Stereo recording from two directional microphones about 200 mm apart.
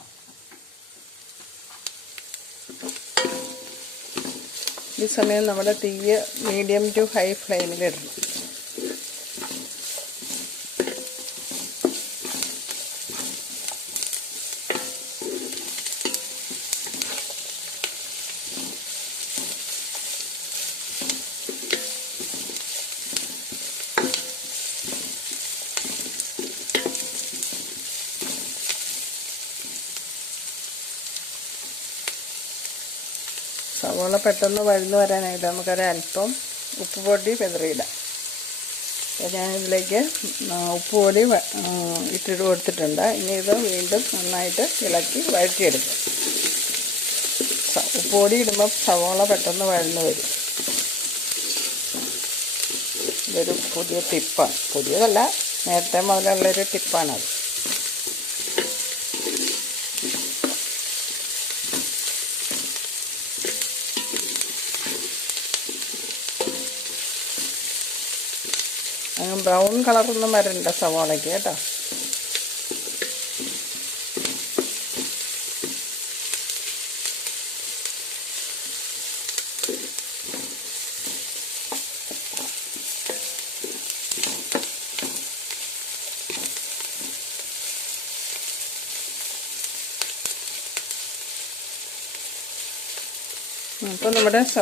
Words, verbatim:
ഈ സമയം നമ്മുടെ തീ മീഡിയം ടു ഹൈ ഫ്ലെയിമിലിടണം. സവാള പെട്ടെന്ന് വഴന്നു വരാനായിട്ട് നമുക്കൊരൽപ്പം ഉപ്പ് പൊടി വിതറിയിടാം. അപ്പോൾ ഞാനിതിലേക്ക് ഉപ്പ് പൊടി ഇട്ടിട്ട് കൊടുത്തിട്ടുണ്ട്. ഇനി ഇത് വീണ്ടും നന്നായിട്ട് ഇളക്കി വഴറ്റിയെടുക്കും. ഉപ്പ് പൊടി ഇടുമ്പോൾ സവാള പെട്ടെന്ന് വഴന്നു വരും. ഇതൊരു പുതിയ ടിപ്പാണ്, പുതിയതല്ല, നേരത്തെ മുതലുള്ളൊരു ടിപ്പാണത്. ബ്രൗൺ കളറൊന്നും വരണ്ട സവാളയ്ക്ക് കേട്ടോ. അപ്പോൾ നമ്മുടെ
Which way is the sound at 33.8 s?
5° left (ahead or behind).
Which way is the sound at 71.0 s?
Centre (ahead or behind).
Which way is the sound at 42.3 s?
5° left (ahead or behind).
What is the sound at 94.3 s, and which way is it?
Frying, 5° left (ahead or behind).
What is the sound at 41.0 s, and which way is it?
Frying, 25° left (ahead or behind).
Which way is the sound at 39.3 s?
5° left (ahead or behind).